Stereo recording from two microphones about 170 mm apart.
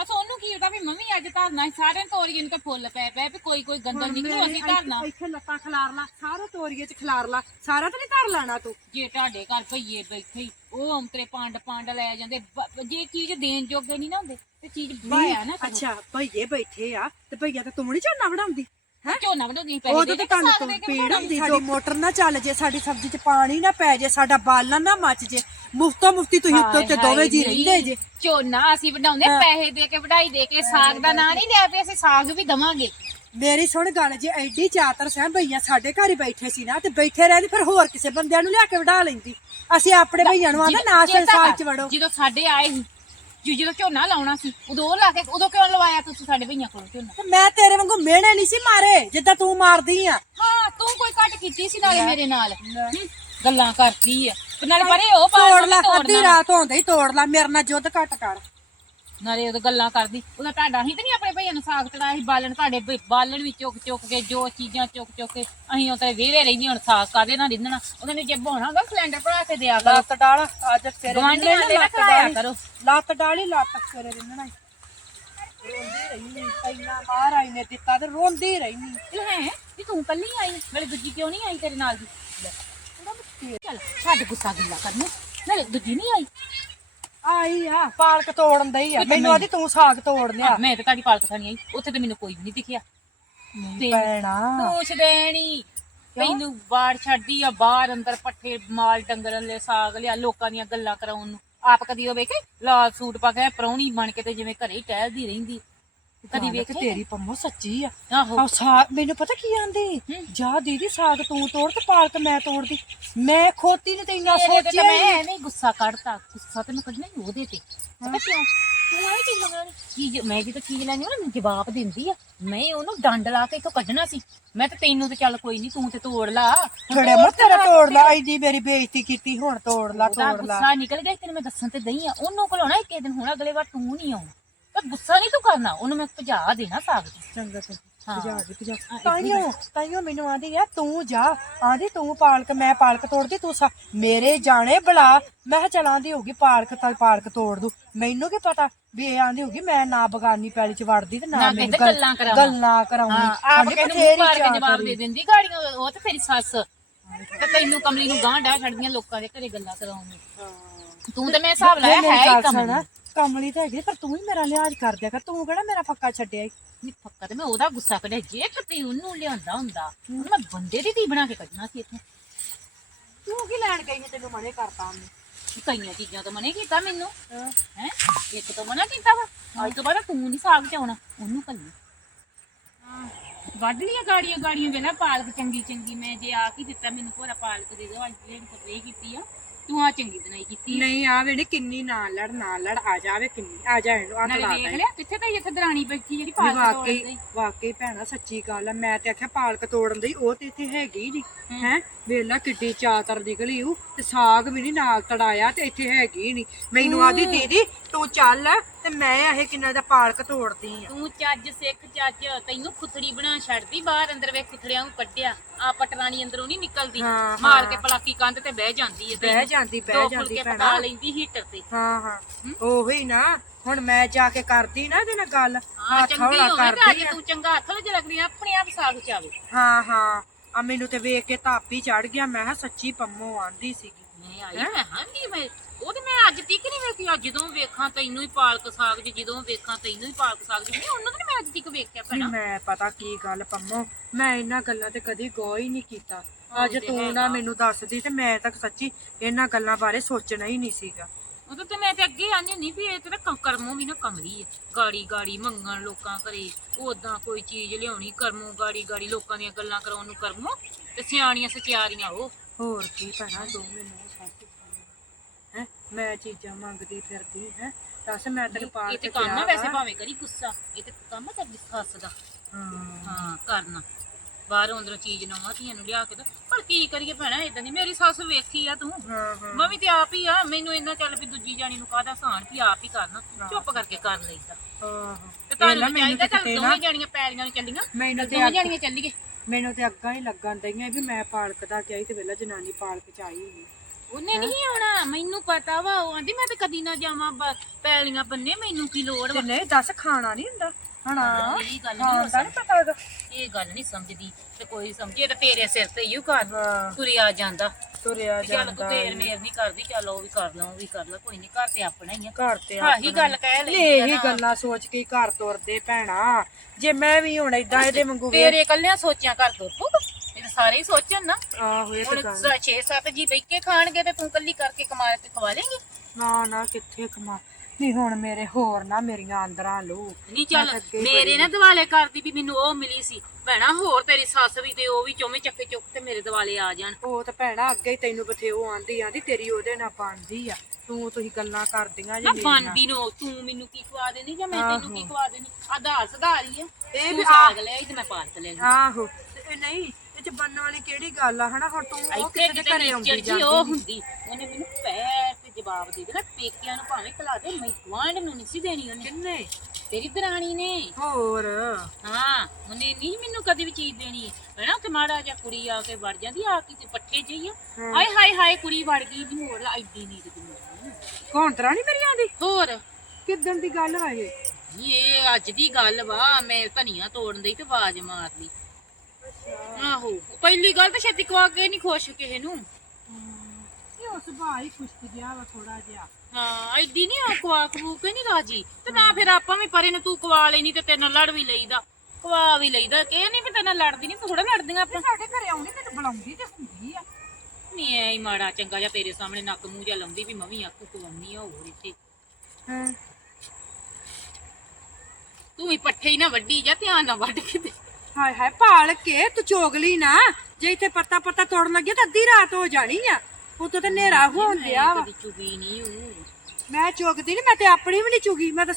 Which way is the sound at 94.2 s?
15° left (ahead or behind).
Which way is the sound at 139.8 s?
15° left (ahead or behind).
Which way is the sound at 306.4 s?
15° left (ahead or behind).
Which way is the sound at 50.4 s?
25° left (ahead or behind).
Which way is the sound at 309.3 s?
10° right (ahead or behind).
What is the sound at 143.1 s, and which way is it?
Speech, 25° left (ahead or behind).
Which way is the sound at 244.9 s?
5° left (ahead or behind).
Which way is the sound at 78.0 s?
25° left (ahead or behind).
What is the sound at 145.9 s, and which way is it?
Speech, 20° left (ahead or behind).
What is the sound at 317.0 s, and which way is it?
Speech, centre (ahead or behind).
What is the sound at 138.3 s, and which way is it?
Speech, 20° left (ahead or behind).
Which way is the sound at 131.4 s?
10° left (ahead or behind).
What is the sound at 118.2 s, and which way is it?
Speech, 65° left (ahead or behind).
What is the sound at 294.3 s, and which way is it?
Speech, 10° right (ahead or behind).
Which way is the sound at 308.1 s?
10° left (ahead or behind).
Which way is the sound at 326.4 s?
15° left (ahead or behind).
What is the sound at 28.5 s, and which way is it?
A woman's voice, 15° left (ahead or behind).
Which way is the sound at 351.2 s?
5° right (ahead or behind).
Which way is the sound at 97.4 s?
15° right (ahead or behind).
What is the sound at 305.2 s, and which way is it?
Speech, 10° right (ahead or behind).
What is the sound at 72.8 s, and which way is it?
Speech, 10° left (ahead or behind).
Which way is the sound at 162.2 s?
15° left (ahead or behind).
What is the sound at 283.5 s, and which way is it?
Speech, 5° right (ahead or behind).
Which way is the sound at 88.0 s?
10° left (ahead or behind).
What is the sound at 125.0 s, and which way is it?
A woman's voice, 20° right (ahead or behind).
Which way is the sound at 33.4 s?
20° right (ahead or behind).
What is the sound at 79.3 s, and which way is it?
Speech, 15° right (ahead or behind).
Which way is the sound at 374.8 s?
10° left (ahead or behind).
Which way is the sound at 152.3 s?
25° left (ahead or behind).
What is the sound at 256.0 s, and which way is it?
Speech, 5° right (ahead or behind).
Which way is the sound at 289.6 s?
10° left (ahead or behind).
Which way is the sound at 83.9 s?
60° left (ahead or behind).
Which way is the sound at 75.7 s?
70° left (ahead or behind).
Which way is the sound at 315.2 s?
15° left (ahead or behind).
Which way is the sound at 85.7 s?
15° left (ahead or behind).